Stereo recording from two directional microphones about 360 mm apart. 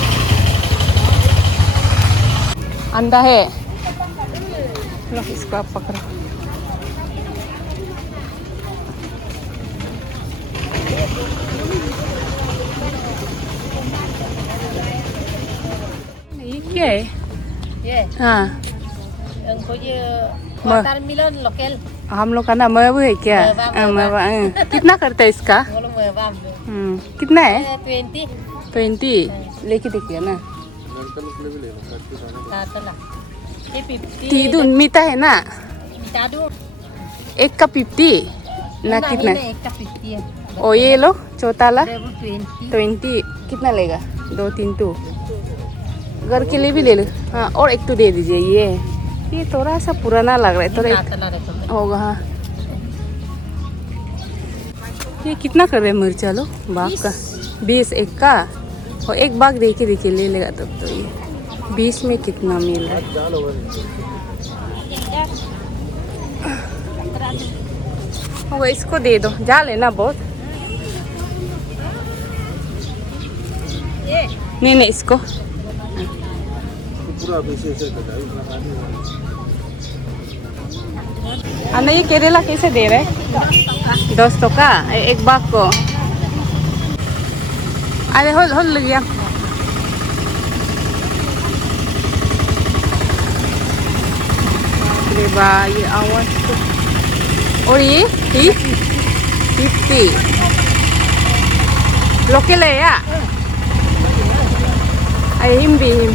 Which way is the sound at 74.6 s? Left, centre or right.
Centre.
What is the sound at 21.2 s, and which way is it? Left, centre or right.
Speech, centre.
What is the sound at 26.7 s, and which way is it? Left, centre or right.
Speech, centre.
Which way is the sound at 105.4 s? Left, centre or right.
Centre.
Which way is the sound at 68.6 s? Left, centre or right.
Centre.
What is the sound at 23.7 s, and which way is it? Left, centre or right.
Speech, centre.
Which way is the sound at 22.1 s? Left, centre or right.
Centre.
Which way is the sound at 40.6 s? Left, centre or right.
Centre.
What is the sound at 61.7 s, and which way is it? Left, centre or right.
Speech, centre.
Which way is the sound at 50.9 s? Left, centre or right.
Centre.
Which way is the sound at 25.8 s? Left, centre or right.
Left.